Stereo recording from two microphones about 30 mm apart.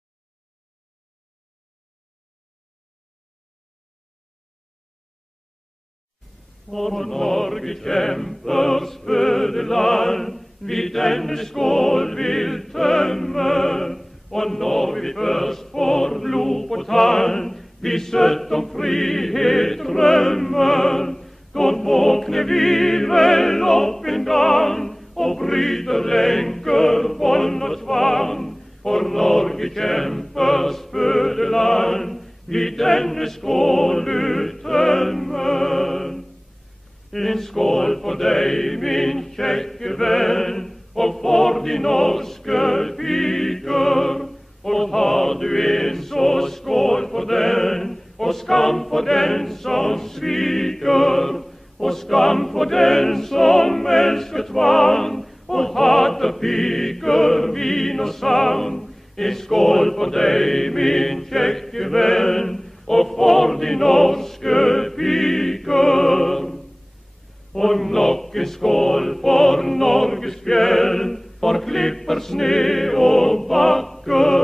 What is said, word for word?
Och Norge kämpar födeland vid den skål vill tömma, och när vi först får blod på tand vi sött om frihet drömmer, då vaknar vi väl upp en gång och bryter länkar, våld och tvång. Och Norge kämpar födeland vid den skål uttömmer. En skål på dig, min käcke vän, och för din norska pigor. Och har du en så skål på den, och skam på den som sviker, och skam på den som älskar tvång, och hatar pigor, vin och sang. En skål på dig, min käcke vän, och för din norska pigor. Och nog en skål för Norges fjäll, för klippar, snö och backar.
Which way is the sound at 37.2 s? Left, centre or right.
Centre.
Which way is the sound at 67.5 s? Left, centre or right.
Centre.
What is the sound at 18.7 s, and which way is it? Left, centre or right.
Music, centre.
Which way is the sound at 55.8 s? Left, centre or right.
Centre.